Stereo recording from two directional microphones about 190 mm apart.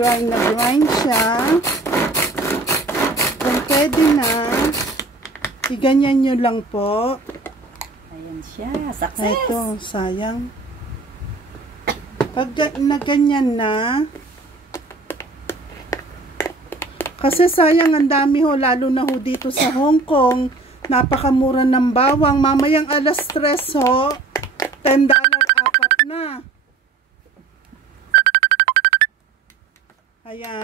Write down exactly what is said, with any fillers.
Dry na dry siya. Kung pwede na, iganyan nyo lang po. Ayan siya. Success! Ito, sayang. Pag naganyan na, kasi sayang ang dami ho, lalo na ho dito sa Hong Kong, napakamura ng bawang. Mamayang alas tres ho, ten dollars apat na. Ayan.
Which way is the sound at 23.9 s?
25° left (ahead or behind).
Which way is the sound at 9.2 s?
25° left (ahead or behind).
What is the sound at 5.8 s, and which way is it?
Speech, 25° left (ahead or behind).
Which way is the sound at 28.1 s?
65° right (ahead or behind).